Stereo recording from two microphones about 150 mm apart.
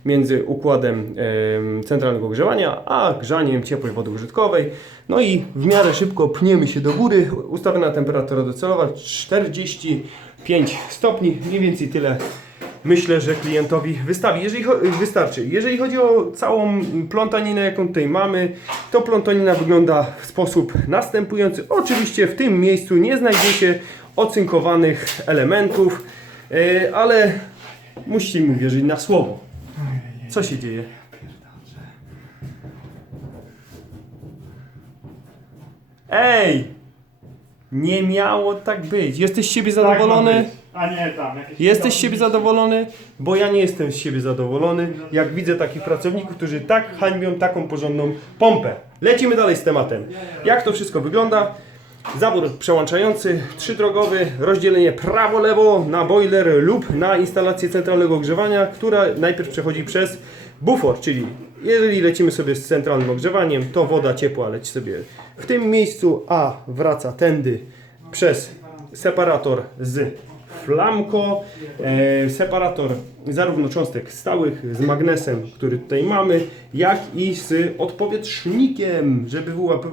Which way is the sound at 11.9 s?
45° right (ahead or behind).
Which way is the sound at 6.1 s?
25° right (ahead or behind).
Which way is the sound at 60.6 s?
20° right (ahead or behind).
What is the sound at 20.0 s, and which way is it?
Speech, 20° right (ahead or behind).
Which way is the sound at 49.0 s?
60° right (ahead or behind).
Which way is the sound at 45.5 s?
10° right (ahead or behind).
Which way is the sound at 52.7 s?
30° right (ahead or behind).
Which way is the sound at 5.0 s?
40° right (ahead or behind).